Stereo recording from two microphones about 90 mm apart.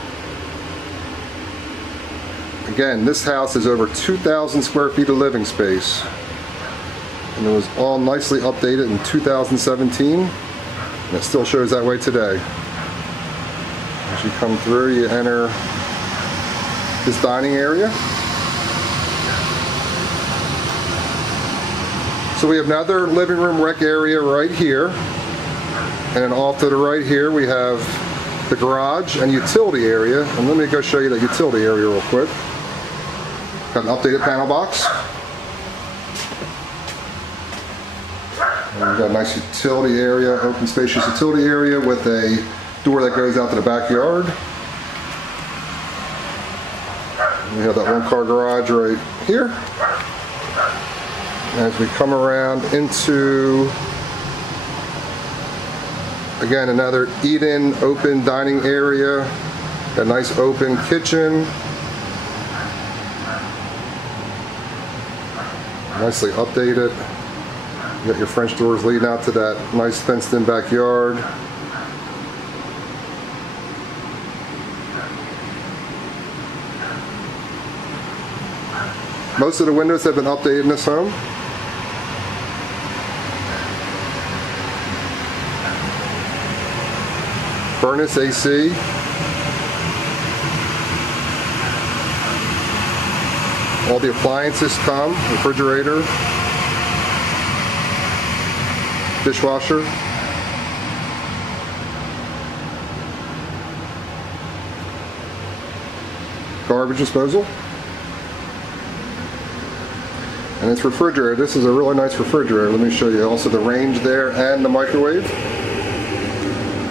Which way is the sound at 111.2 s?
Centre (ahead or behind).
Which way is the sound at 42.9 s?
10° right (ahead or behind).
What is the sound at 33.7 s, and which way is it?
Speech, 5° right (ahead or behind).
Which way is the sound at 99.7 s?
10° right (ahead or behind).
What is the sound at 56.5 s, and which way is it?
Speech, 5° right (ahead or behind).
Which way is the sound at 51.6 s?
15° right (ahead or behind).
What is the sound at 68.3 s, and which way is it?
Speech, 10° right (ahead or behind).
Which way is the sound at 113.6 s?
5° right (ahead or behind).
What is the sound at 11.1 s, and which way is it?
Speech, centre (ahead or behind).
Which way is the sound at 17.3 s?
5° right (ahead or behind).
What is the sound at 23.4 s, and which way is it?
Speech, 5° right (ahead or behind).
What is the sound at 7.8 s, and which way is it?
Speech, 10° right (ahead or behind).